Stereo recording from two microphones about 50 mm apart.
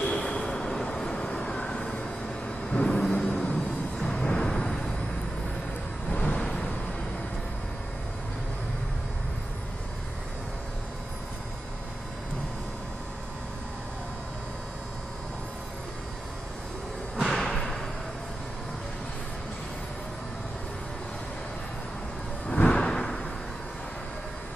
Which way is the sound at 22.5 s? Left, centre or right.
Left.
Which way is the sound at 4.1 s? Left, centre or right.
Centre.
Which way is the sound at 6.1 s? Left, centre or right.
Centre.